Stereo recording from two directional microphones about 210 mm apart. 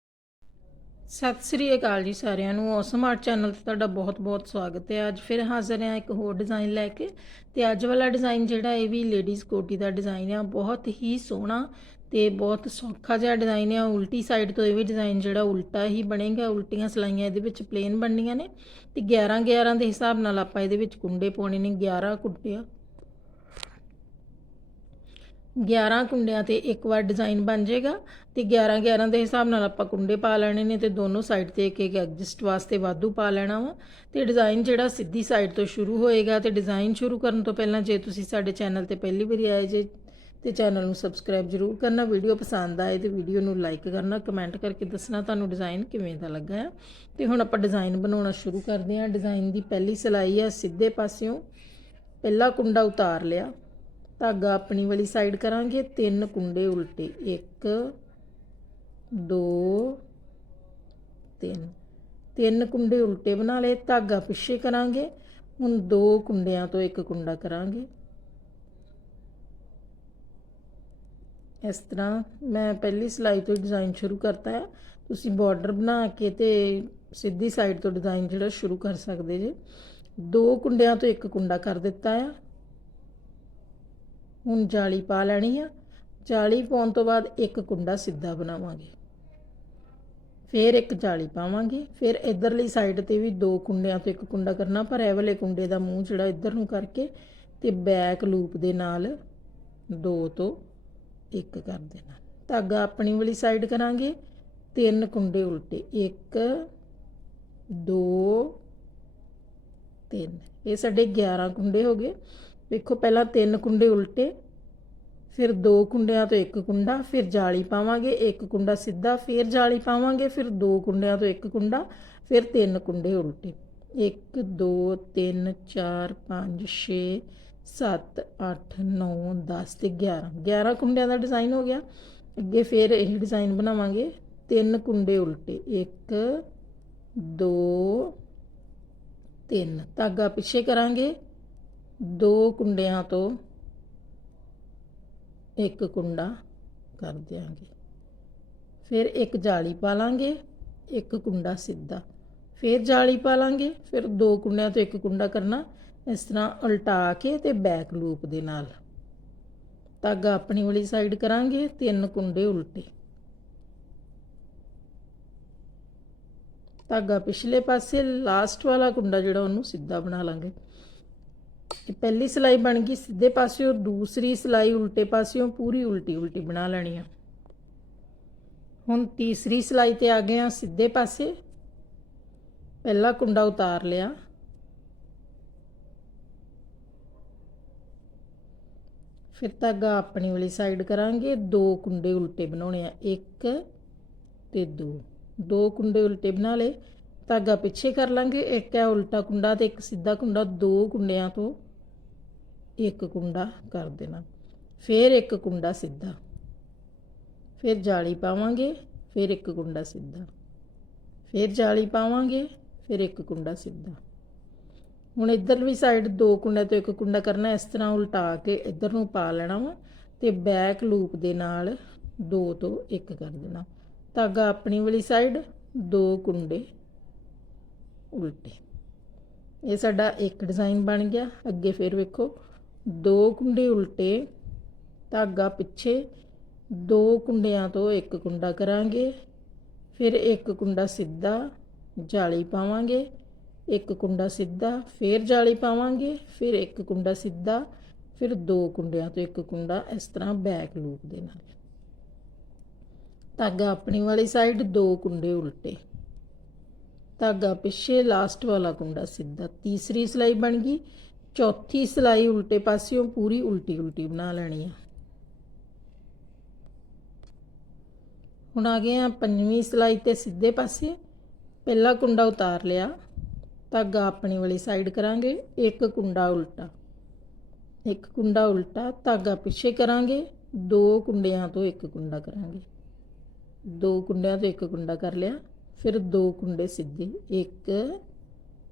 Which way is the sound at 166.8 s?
15° left (ahead or behind).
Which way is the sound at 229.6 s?
15° left (ahead or behind).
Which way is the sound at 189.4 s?
20° left (ahead or behind).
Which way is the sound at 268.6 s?
20° left (ahead or behind).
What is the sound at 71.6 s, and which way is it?
A woman's voice, 15° left (ahead or behind).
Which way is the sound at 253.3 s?
20° left (ahead or behind).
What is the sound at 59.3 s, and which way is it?
A woman's voice, 20° left (ahead or behind).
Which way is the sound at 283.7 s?
20° left (ahead or behind).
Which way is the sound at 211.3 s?
20° left (ahead or behind).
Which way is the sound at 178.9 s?
10° left (ahead or behind).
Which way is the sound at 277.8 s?
15° left (ahead or behind).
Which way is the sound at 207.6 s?
20° left (ahead or behind).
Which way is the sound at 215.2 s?
20° left (ahead or behind).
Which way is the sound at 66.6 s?
15° left (ahead or behind).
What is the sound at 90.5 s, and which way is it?
A woman's voice, 15° left (ahead or behind).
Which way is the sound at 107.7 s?
20° left (ahead or behind).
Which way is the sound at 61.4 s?
15° left (ahead or behind).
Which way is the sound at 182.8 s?
15° left (ahead or behind).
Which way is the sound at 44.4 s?
5° left (ahead or behind).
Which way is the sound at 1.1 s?
Centre (ahead or behind).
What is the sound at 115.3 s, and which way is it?
A woman's voice, 15° left (ahead or behind).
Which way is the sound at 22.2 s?
Centre (ahead or behind).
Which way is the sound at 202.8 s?
20° left (ahead or behind).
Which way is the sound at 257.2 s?
20° left (ahead or behind).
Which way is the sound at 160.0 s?
20° left (ahead or behind).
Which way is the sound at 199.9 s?
20° left (ahead or behind).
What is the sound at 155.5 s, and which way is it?
A woman's voice, 15° left (ahead or behind).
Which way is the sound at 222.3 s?
25° left (ahead or behind).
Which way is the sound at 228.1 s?
20° left (ahead or behind).